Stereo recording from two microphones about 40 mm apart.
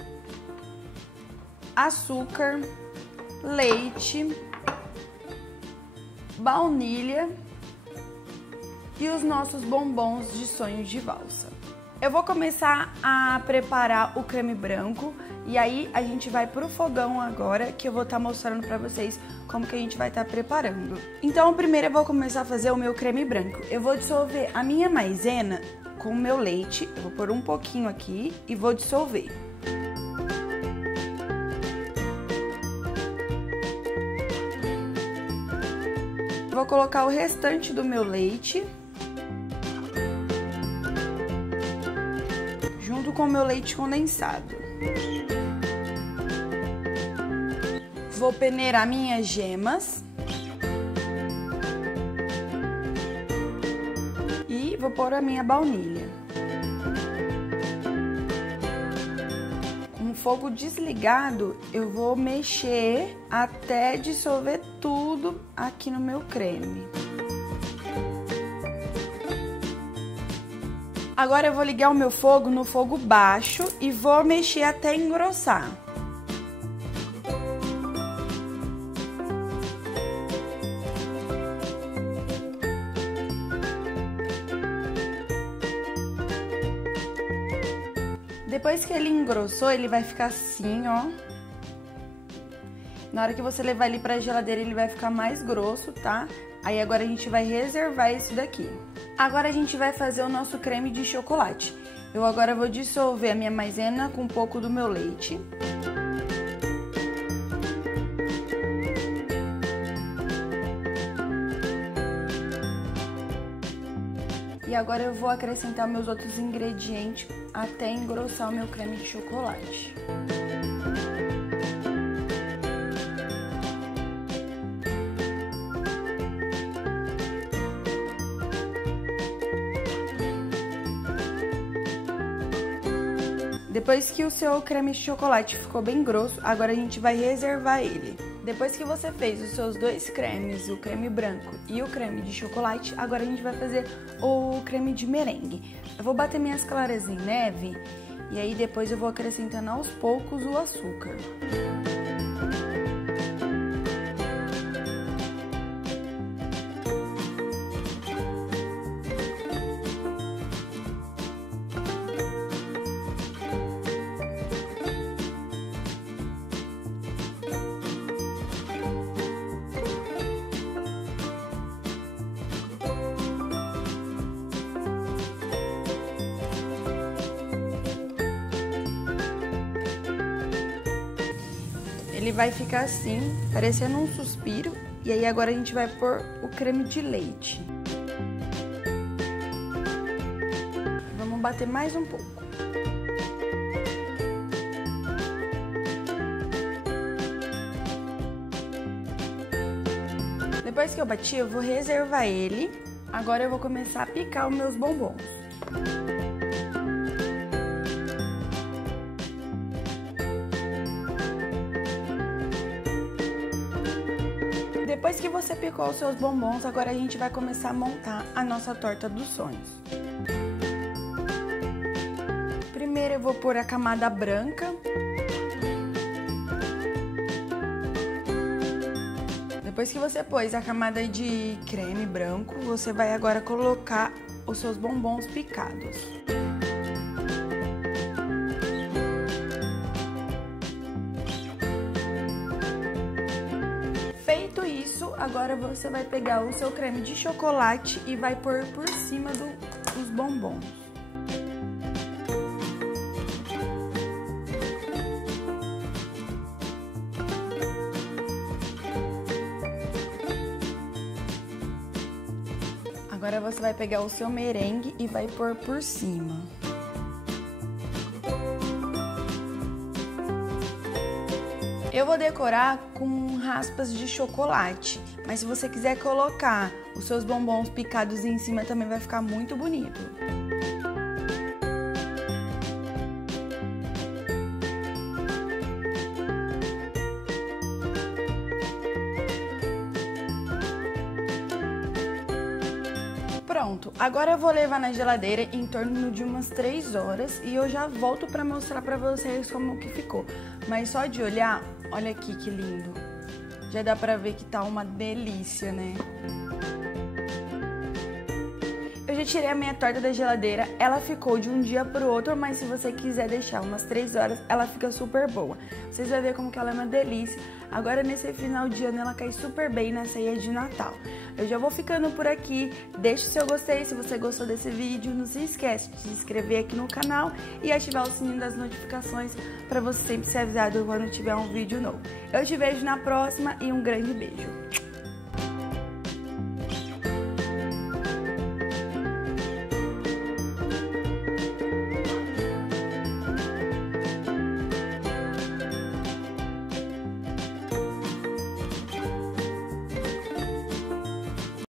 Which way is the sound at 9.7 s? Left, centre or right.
Left.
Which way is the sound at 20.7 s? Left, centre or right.
Centre.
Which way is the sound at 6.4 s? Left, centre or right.
Left.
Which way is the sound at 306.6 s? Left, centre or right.
Centre.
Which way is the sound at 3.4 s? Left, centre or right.
Left.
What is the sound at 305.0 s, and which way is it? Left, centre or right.
Speech, left.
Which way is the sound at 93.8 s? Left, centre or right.
Left.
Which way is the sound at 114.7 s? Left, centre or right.
Left.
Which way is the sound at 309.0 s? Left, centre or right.
Left.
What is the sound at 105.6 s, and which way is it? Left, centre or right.
Music, centre.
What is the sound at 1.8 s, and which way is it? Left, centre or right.
A woman's voice, left.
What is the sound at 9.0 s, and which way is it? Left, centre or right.
Speech, left.